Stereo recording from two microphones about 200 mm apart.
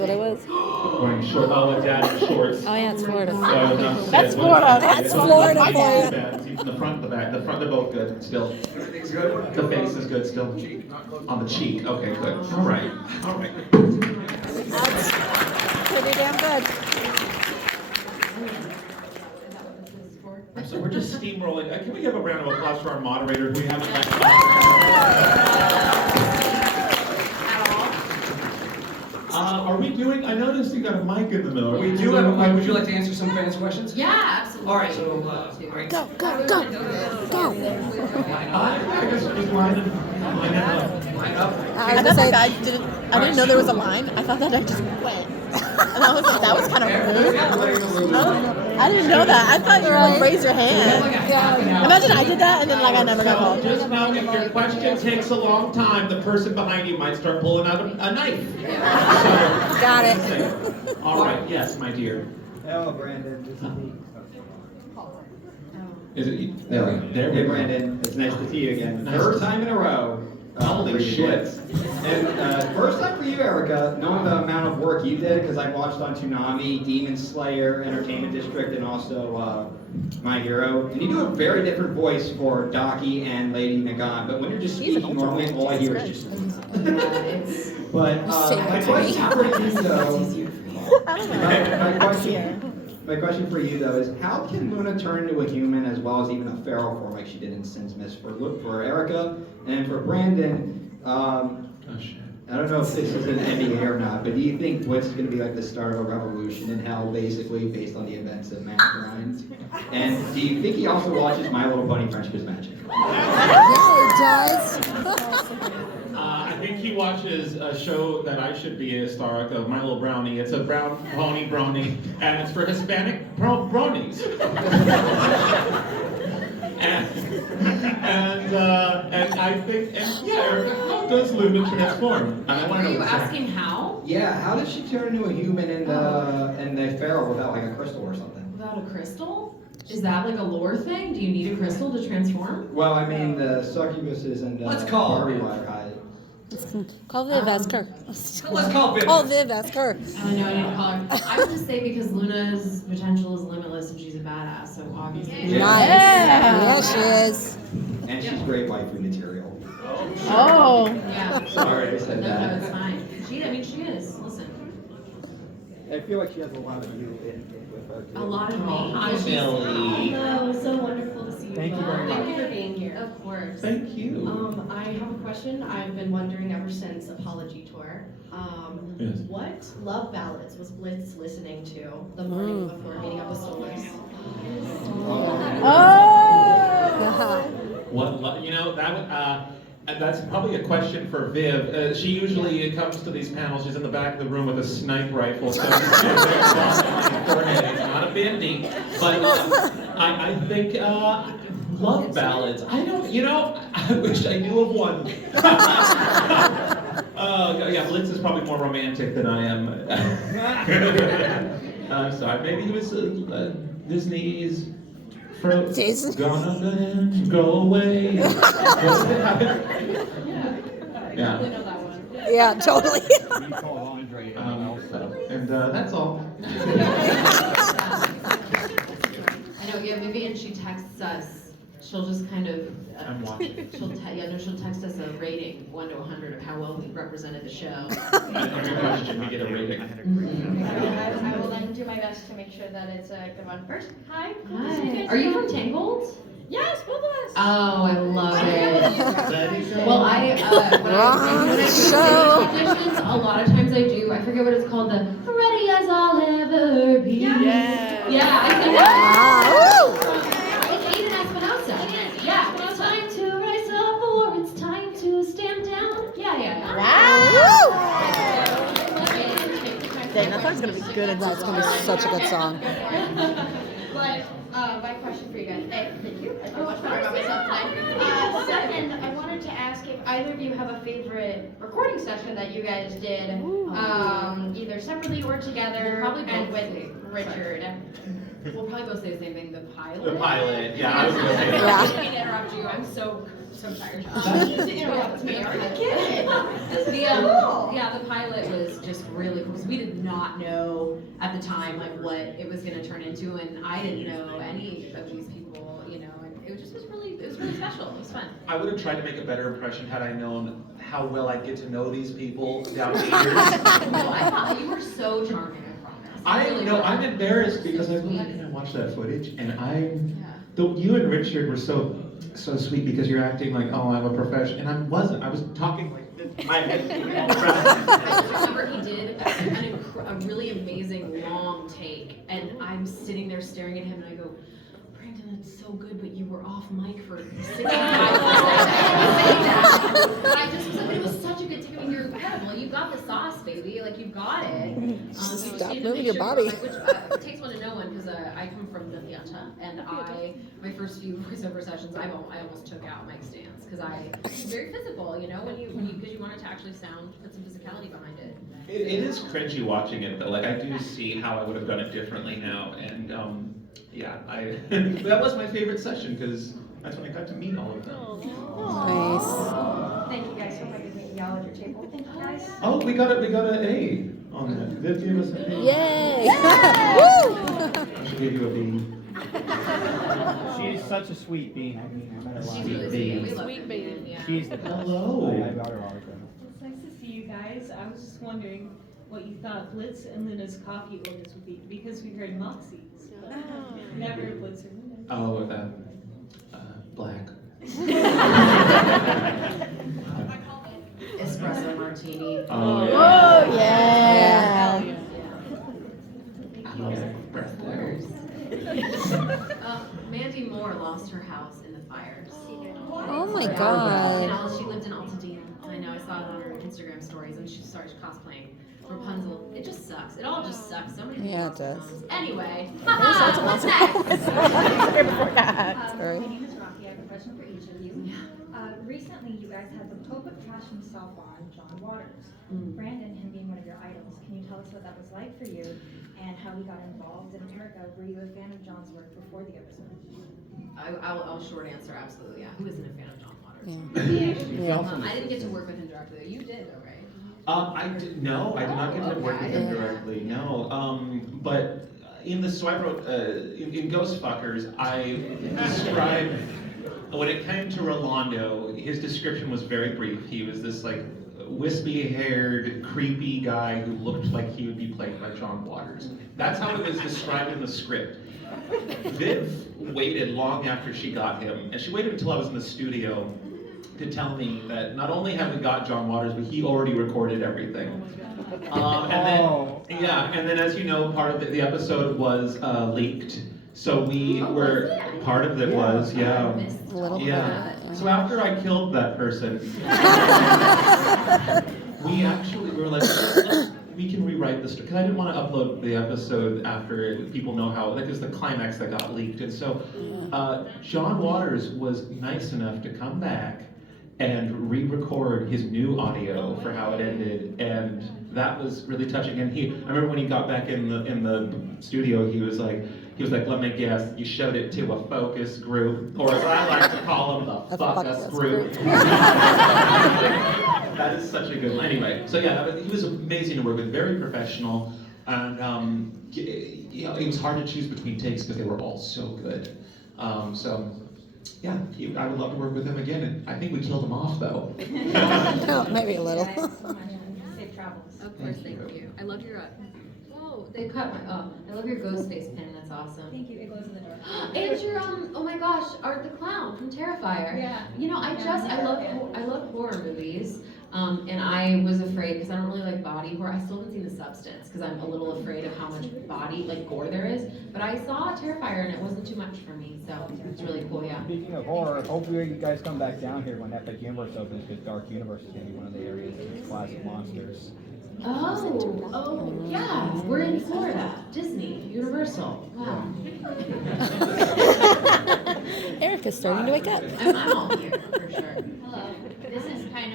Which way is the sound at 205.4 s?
20° left (ahead or behind).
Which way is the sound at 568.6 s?
15° left (ahead or behind).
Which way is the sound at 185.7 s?
20° left (ahead or behind).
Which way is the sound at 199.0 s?
15° left (ahead or behind).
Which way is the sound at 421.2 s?
20° left (ahead or behind).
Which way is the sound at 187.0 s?
15° left (ahead or behind).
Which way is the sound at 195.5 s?
15° left (ahead or behind).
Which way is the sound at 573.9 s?
25° left (ahead or behind).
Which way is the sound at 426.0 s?
25° left (ahead or behind).